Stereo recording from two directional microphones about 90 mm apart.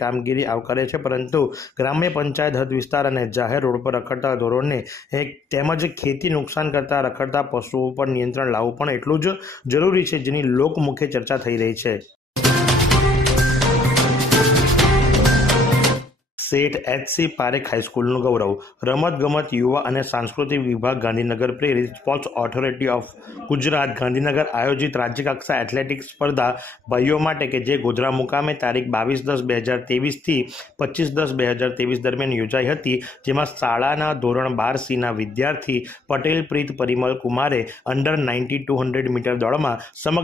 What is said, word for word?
કામગીરી આવ કરે છે, પરંતુ ગ્રામ્ય પંચાયત હદ વિસ્તાર અને જાહેર રોડ પર રખડતા ઢોરોને એક તેમજ ખેતી નુકસાન કરતા રખડતા પશુઓ પર નિયંત્રણ લાવવું પણ એટલું જ જરૂરી છે, જેની લોકમુખે ચર્ચા થઈ રહી છે। શેઠ એચ સી પારેખ હાઈસ્કૂલનું ગૌરવ। રમતગમત, યુવા અને સાંસ્કૃતિક વિભાગ ગાંધીનગર પ્રેરિત sports authority of Gujarat Gandhinagar આયોજિત રાજ્યકક્ષા એથ્લેટિક્સ સ્પર્ધા ભાઈઓ માટે કે જે ગોધરા મુકામે તારીખ બાવીસ દસ બે હજાર ત્રેવીસથી પચીસ દસ બે હજાર ત્રેવીસ દરમિયાન યોજાઈ હતી, જેમાં શાળાના ધોરણ બાર સીના વિદ્યાર્થી પટેલ પ્રીત પરિમલ કુમારે under ninety two hundred metre દોડમાં સમગ્ર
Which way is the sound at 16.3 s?
25° left (ahead or behind).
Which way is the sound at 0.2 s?
35° left (ahead or behind).